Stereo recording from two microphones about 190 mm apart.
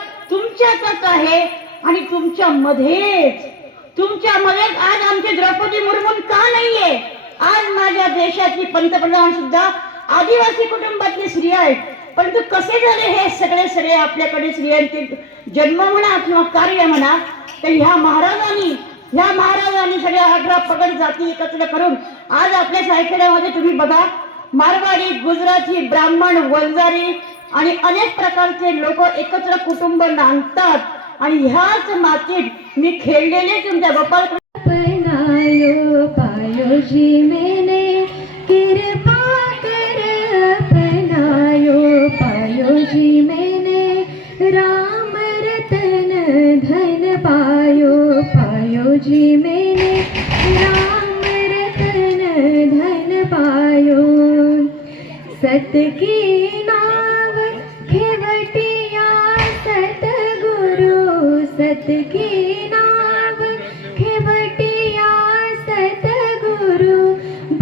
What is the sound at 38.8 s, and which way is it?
Music, 65° left (ahead or behind).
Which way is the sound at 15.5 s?
35° left (ahead or behind).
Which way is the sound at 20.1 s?
35° left (ahead or behind).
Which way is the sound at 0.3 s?
50° left (ahead or behind).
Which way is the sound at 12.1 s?
35° left (ahead or behind).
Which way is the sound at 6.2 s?
35° left (ahead or behind).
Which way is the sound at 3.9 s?
50° left (ahead or behind).